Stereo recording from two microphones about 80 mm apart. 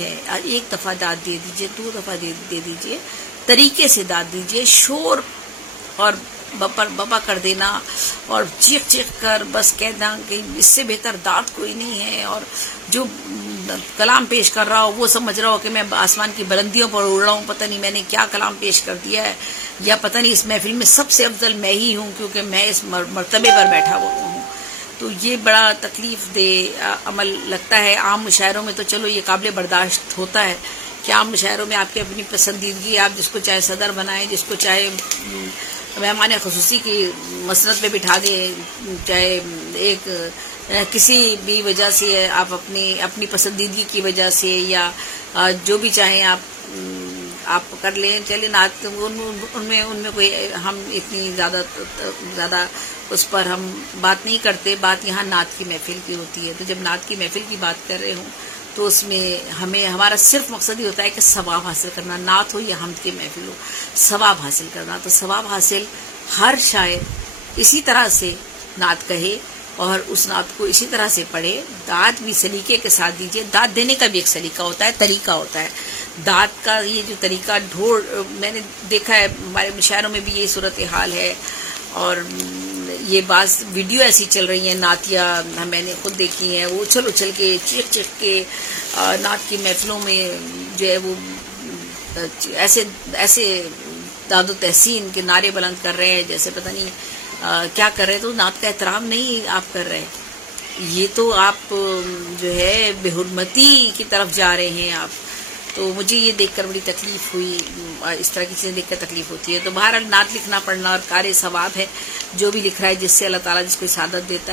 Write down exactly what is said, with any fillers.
एक दफा दाद दे दीजिए, दो दफा दे, दे दीजिए, तरीके से दाद दीजिए। शोर और बपा बपा कर देना और चीख चीख कर बस कहना कि इससे बेहतर दाद कोई नहीं है, और जो कलाम पेश कर रहा हो वो समझ रहा हो कि मैं आसमान की बुलंदियों पर उड़ रहा हूँ, पता नहीं मैंने क्या कलाम पेश कर दिया है, या पता नहीं इस महफिल में सबसे अफजल मैं ही हूँ क्योंकि मैं इस मर्तबे पर बैठा हुआ हूँ। तो ये बड़ा तकलीफ दे अमल लगता है। आम मुशायरों में तो चलो ये काबिल बर्दाश्त होता है कि आम मुशायरों में आपकी अपनी पसंदीदगी, आप जिसको चाहे सदर बनाएं, जिसको चाहे मेहमान खुसूसी की मसरत पे बिठा दें, चाहे एक किसी भी वजह से आप अपनी अपनी पसंदीदगी की वजह से या जो भी चाहें आप आप कर लें, चले ना, उनमें उनमें कोई हम इतनी ज़्यादा ज़्यादा उस पर हम बात नहीं करते। बात यहाँ नात की महफिल की होती है। तो जब नात की महफिल की बात कर रहे हों तो उसमें हमें हमारा सिर्फ मकसद ही होता है कि सवाब हासिल करना, नात हो या हमद की महफिल हो, सवाब हासिल करना। तो सवाब हासिल हर शायर इसी तरह से नात कहे और उस नात को इसी तरह से पढ़े। दाद भी सलीके के साथ दीजिए। दाद देने का भी एक सलीका होता है, तरीका होता है। दाद का ये जो तरीका ढोल, मैंने देखा है हमारे मुशायरों में भी ये सूरत हाल है, और ये बात वीडियो ऐसी चल रही है नातिया मैंने खुद देखी है, वो उछल उछल के चीख चीख के नात की महफिलों में जो है वो ऐसे ऐसे दादो तहसीन के नारे बुलंद कर रहे हैं जैसे पता नहीं आ, क्या कर रहे हैं। तो नात का एहतराम नहीं आप कर रहे हैं, ये तो आप जो है बेहुरमती की तरफ जा रहे हैं आप। तो मुझे ये देखकर बड़ी तकलीफ हुई, इस तरह की चीज़ें देखकर तकलीफ होती है। तो बहरहाल नात लिखना पढ़ना और कार सवाब है, जो भी लिख रहा है जिससे अल्लाह ताला जिसको सादत देता है।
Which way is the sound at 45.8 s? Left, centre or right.
Left.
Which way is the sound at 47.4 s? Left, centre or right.
Left.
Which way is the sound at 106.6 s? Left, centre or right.
Left.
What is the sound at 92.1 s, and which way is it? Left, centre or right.
Speech, left.